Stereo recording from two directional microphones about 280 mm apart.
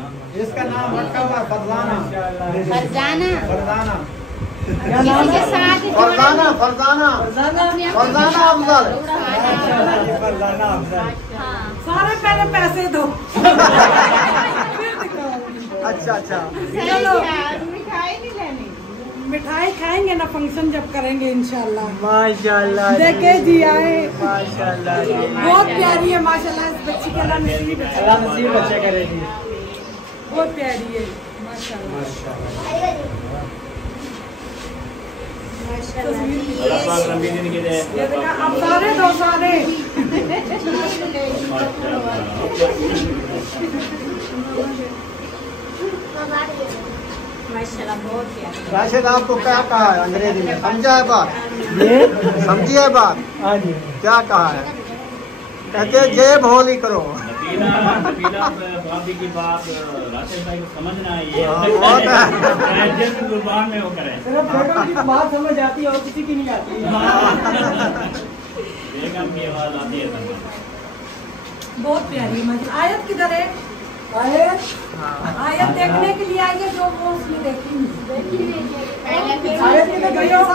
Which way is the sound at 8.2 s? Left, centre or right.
Centre.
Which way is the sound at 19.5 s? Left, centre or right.
Centre.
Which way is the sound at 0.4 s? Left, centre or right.
Centre.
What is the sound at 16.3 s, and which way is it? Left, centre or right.
Speech, centre.